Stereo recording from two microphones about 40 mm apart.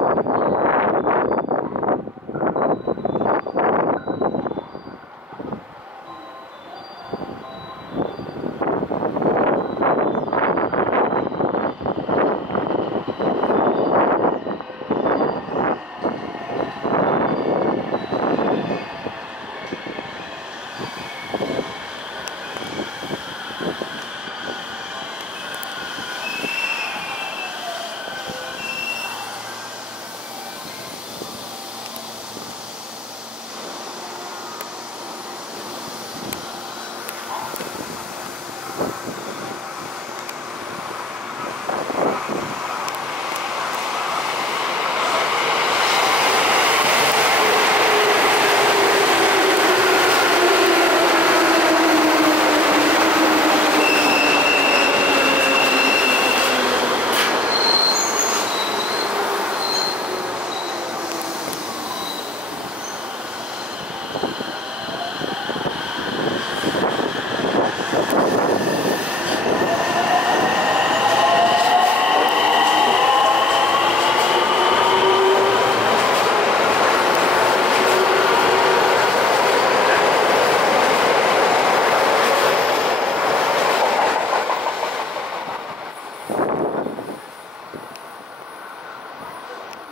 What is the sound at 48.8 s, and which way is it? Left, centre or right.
Vehicle, right.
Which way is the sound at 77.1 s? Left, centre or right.
Right.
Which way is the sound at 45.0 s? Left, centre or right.
Right.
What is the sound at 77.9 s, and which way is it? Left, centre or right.
Train, right.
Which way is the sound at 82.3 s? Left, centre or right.
Right.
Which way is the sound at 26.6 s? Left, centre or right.
Right.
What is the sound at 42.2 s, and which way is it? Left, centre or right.
Vehicle, right.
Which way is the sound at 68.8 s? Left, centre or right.
Right.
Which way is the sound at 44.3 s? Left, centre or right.
Right.